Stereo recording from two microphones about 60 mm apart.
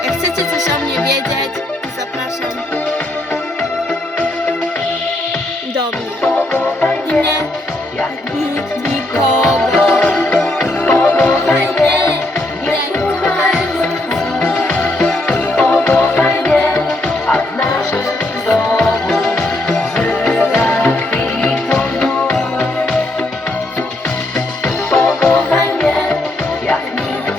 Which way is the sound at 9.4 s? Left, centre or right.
Centre.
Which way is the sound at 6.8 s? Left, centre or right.
Left.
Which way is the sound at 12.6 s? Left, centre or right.
Left.